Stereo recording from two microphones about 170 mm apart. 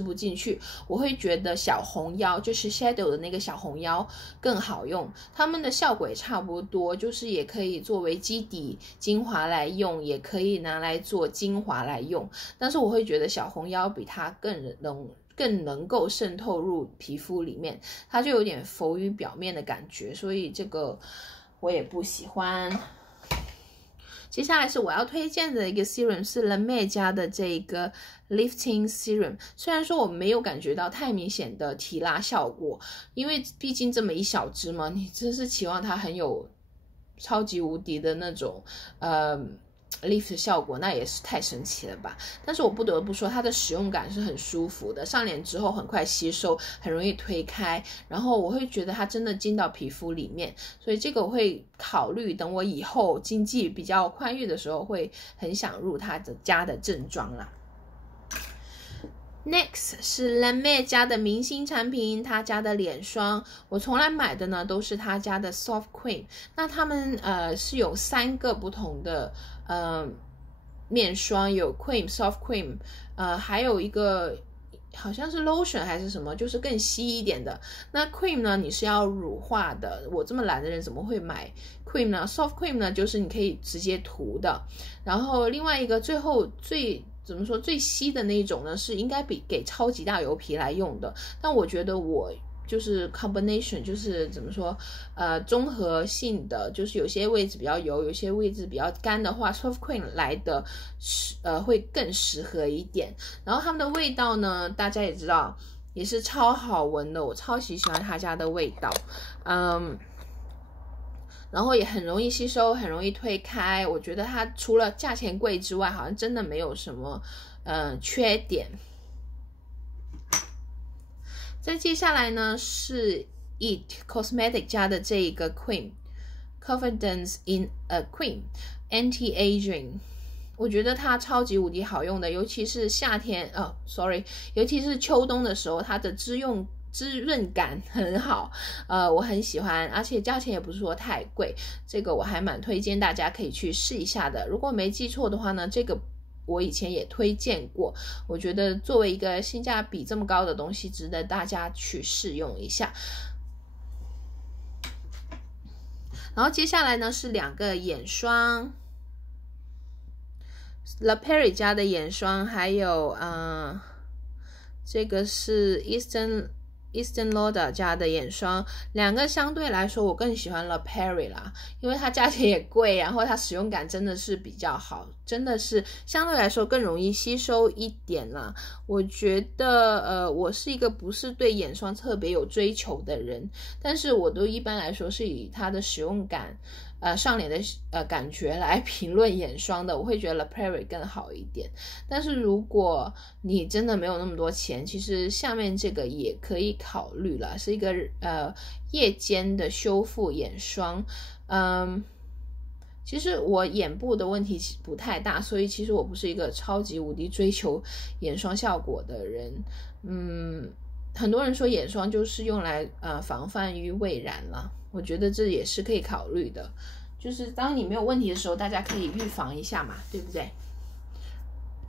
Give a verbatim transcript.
不进去，我会觉得小红腰就是 Shadow 的那个小红腰更好用，它们的效果也差不多，就是也可以作为基底精华来用，也可以拿来做精华来用，但是我会觉得小红腰比它更能更能够渗透入皮肤里面，它就有点浮于表面的感觉，所以这个我也不喜欢。接下来是我要推荐的一个 serum， 是 Lamer 家的这个 Lifting Serum。虽然说我没有感觉到太明显的提拉效果，因为毕竟这么一小支嘛，你真是期望它很有超级无敌的那种呃 lift 效果，那也是太神奇了吧。但是我不得不说，它的使用感是很舒服的，上脸之后很快吸收，很容易推开，然后我会觉得它真的进到皮肤里面，所以这个我会考虑等我以后经济比较宽裕的时候会很想入它的家的正装啦。Next 是 Lamer 家的明星产品，他家的脸霜，我从来买的呢都是他家的 Soft Cream， 那他们呃是有三个不同的呃面霜，有 Cream Soft Cream， 呃还有一个好像是 lotion 还是什么，就是更稀一点的。那 cream 呢，你是要乳化的，我这么懒的人怎么会买 cream 呢？ Soft cream 呢，就是你可以直接涂的。然后另外一个最后最怎么说最稀的那一种呢，是应该比给超级大油皮来用的。但我觉得我就是 combination， 就是怎么说呃综合性的，就是有些位置比较油，有些位置比较干的话 soft cream 来的呃会更适合一点。然后它们的味道呢，大家也知道也是超好闻的，我超级喜欢他家的味道，嗯，然后也很容易吸收，很容易推开。我觉得它除了价钱贵之外，好像真的没有什么呃缺点。再接下来呢是 It Cosmetic 家的这一个 Cream Confidence in a Cream Anti-Aging， 我觉得它超级无敌好用的，尤其是夏天哦 sorry 尤其是秋冬的时候，它的滋用滋润感很好，呃，我很喜欢，而且价钱也不是说太贵，这个我还蛮推荐大家可以去试一下的。如果没记错的话呢，这个我以前也推荐过，我觉得作为一个性价比这么高的东西，值得大家去试用一下。然后接下来呢是两个眼霜 La Prairie 家的眼霜，还有呃这个是 Eastern Eastern Lauder 家的眼霜，两个相对来说我更喜欢 La Prairie 啦，因为它价钱也贵，然后它使用感真的是比较好，真的是相对来说更容易吸收一点啦。我觉得呃，我是一个不是对眼霜特别有追求的人，但是我都一般来说是以它的使用感呃上脸的呃感觉来评论眼霜的，我会觉得 La Prairie 更好一点。但是如果你真的没有那么多钱，其实下面这个也可以考虑了，是一个呃夜间的修复眼霜。嗯，其实我眼部的问题不太大，所以其实我不是一个超级无敌追求眼霜效果的人。嗯，很多人说眼霜就是用来呃防范于未然了，我觉得这也是可以考虑的，就是当你没有问题的时候，大家可以预防一下嘛，对不对？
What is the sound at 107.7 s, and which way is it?
Speech, 30° left (ahead or behind).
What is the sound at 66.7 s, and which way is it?
Speech, 5° left (ahead or behind).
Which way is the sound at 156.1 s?
Centre (ahead or behind).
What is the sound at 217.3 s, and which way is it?
A woman's voice, 10° right (ahead or behind).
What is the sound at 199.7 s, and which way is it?
Speech, 5° left (ahead or behind).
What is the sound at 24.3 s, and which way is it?
A woman's voice, 10° left (ahead or behind).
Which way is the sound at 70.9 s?
Centre (ahead or behind).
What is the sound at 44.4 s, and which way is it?
Speech, 5° left (ahead or behind).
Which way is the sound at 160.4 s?
Centre (ahead or behind).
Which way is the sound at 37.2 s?
5° left (ahead or behind).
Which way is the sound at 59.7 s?
Centre (ahead or behind).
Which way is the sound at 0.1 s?
Centre (ahead or behind).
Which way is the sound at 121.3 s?
5° left (ahead or behind).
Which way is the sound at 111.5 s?
5° left (ahead or behind).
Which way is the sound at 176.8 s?
5° left (ahead or behind).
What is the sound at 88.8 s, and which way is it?
Speech, 5° left (ahead or behind).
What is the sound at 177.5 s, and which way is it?
Speech, 5° left (ahead or behind).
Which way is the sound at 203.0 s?
5° left (ahead or behind).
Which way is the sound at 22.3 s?
10° right (ahead or behind).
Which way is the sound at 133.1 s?
Centre (ahead or behind).